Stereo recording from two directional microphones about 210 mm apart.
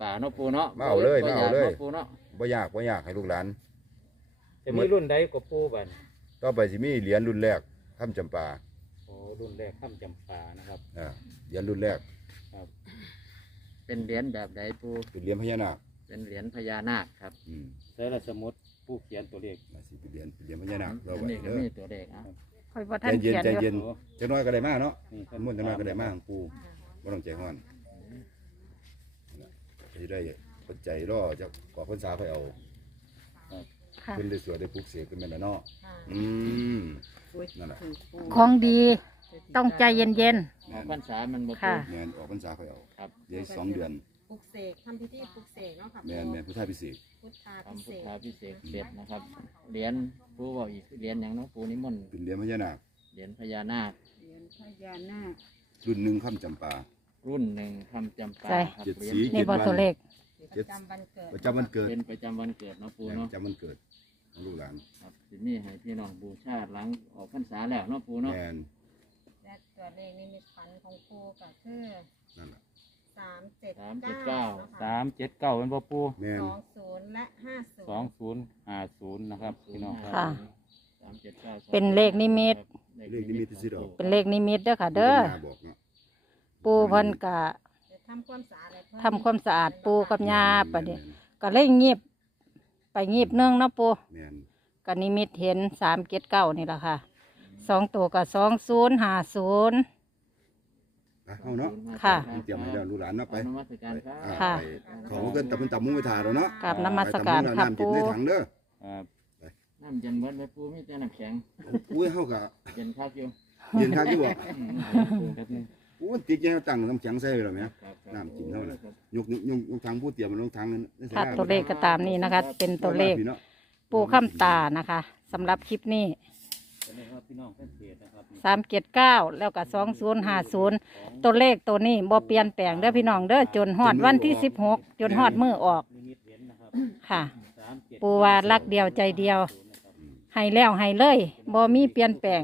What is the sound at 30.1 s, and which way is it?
A woman's voice, 45° right (ahead or behind).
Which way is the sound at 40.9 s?
25° right (ahead or behind).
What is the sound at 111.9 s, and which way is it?
Speech, 50° right (ahead or behind).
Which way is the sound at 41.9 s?
40° right (ahead or behind).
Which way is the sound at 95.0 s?
5° right (ahead or behind).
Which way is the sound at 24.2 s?
45° right (ahead or behind).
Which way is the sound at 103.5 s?
30° right (ahead or behind).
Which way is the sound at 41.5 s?
10° right (ahead or behind).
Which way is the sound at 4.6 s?
45° left (ahead or behind).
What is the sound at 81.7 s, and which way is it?
A woman's voice, 10° right (ahead or behind).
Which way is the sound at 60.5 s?
55° right (ahead or behind).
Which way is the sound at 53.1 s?
25° right (ahead or behind).